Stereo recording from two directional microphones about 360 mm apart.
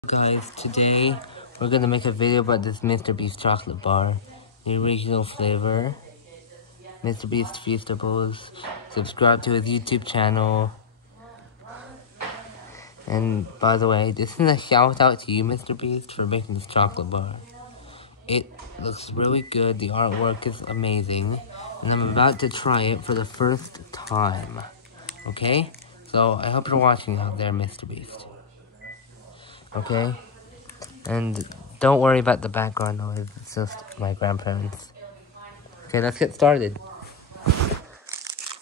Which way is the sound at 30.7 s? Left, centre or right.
Centre.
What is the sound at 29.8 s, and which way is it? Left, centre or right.
Speech, centre.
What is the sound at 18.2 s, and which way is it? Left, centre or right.
A man's voice, centre.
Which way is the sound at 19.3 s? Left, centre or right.
Centre.